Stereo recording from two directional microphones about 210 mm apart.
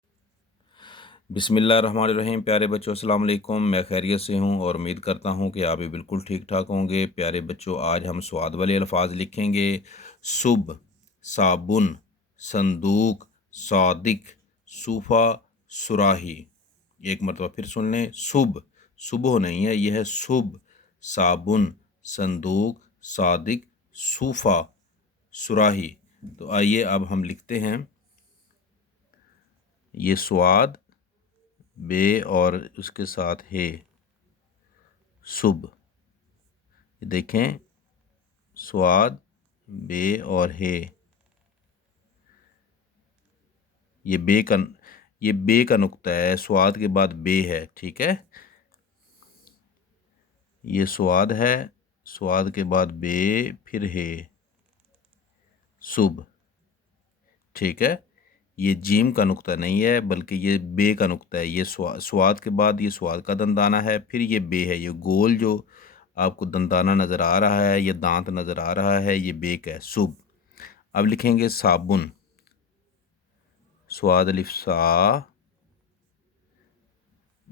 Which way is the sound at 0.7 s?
20° left (ahead or behind).